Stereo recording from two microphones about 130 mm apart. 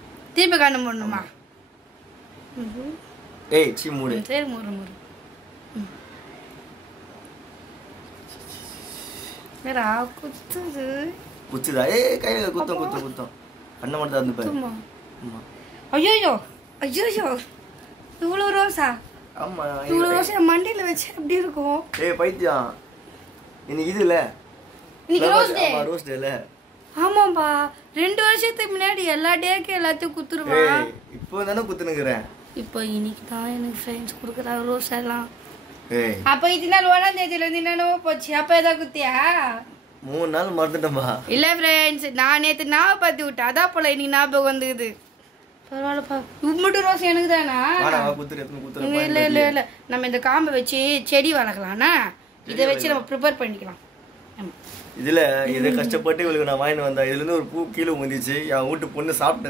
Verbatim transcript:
தீபகான போடணுமா? ஏய் சி மூடு. சரி மூடு மூடு. வேற குத்துது. குத்துதா? ஏய் கையில குத்தம் குத்தம் குத்தம். கண்ண மட்டும் வந்து பாரு. ஆமா. ஐயோ ஐயோ இவ்வளோ ரோஸா? ஆமா இவ்வளோ ரோஸா மண்டையில வச்சு எப்படி இருக்கும்? ஏய் பைத்தியம் இன்னைக்கு இதுல இன்னைக்கு ரோஸ் டே. ஆமா ரோஸ் டேல. ஆமாப்பா ரெண்டு வருஷத்துக்கு முன்னாடி எல்லா டேக்கு எல்லாத்தையும் குத்துருவான். ஏய் இப்போ தான குத்துனுங்கறேன். இப்போ இன்னைக்கு தான் எனக்கு ஃப்ரெண்ட்ஸ் குடுக்குறாங்க ரோஸ் எல்லாம். ஏய் அப்ப இதுனா ஒண்ணாம் தேதியில இருந்து என்னனோ போச்சு. அப்ப ஏதா குத்தியா? மூணு நாள் மறந்துட்டேன்பா. இல்ல ஃப்ரெண்ட்ஸ் நான் நேத்து நான் பத்தி விட்டேன். அதா போல இன்னைக்கு ஞாபகம் வந்துது. பரவாயில்லப்பா. உம்மட்டு ரோஸ் எனக்கு தானா? வாடா குத்துற எத்தனை குத்துற. இல்ல இல்ல இல்ல நம்ம இந்த காம்பை வச்சு செடி வளர்க்கலாம்னா இத வச்சு நம்ம ப்ரிப்பேர் பண்ணிக்கலாம். இதுல இத கஷ்டப்பட்டு இவளுக்கு நான் வாங்கிட்டு வந்தா இதுல இருந்து ஒரு பூ கீழே வந்துச்சு. என் வீட்டு பொண்ணு சாப்பிட்டு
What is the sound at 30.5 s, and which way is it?
A woman's voice, 5° left (ahead or behind).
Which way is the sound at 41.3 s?
10° right (ahead or behind).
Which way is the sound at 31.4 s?
30° left (ahead or behind).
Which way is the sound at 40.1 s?
20° left (ahead or behind).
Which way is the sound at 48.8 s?
10° right (ahead or behind).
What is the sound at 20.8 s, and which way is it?
Speech, 20° right (ahead or behind).